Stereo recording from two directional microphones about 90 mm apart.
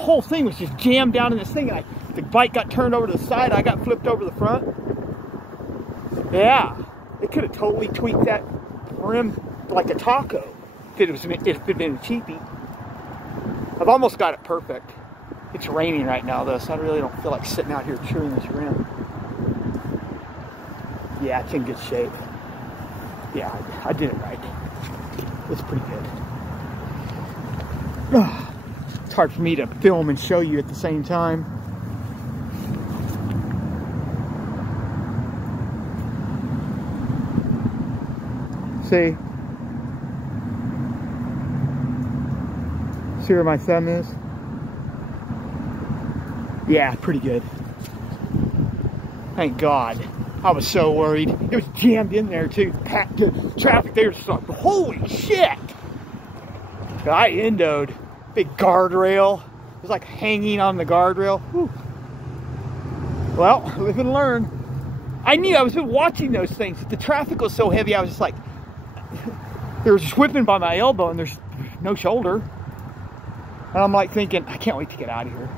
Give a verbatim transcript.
The whole thing was just jammed down in this thing, and I, the bike got turned over to the side. I got flipped over the front. Yeah, it could have totally tweaked that rim like a taco if it was if it had been a cheapie. I've almost got it perfect. It's raining right now though, so I really don't feel like sitting out here chewing this rim. Yeah, it's in good shape. Yeah, I, I did it right. It's pretty good. It's hard for me to film and show you at the same time. See? See where my thumb is? Yeah, pretty good. Thank God. I was so worried. It was jammed in there too. Packed to traffic there. So, holy shit! I endoed. Big guardrail. It was like hanging on the guardrail. Whew. Well, live and learn. I knew I was watching those things. The traffic was so heavy. I was just like, they were just whipping by my elbow, and there's no shoulder. And I'm like thinking, I can't wait to get out of here.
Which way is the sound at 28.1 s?
15° left (ahead or behind).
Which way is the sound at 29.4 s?
5° right (ahead or behind).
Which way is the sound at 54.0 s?
15° left (ahead or behind).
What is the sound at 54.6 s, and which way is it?
Speech, centre (ahead or behind).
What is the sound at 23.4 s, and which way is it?
Speech, 25° left (ahead or behind).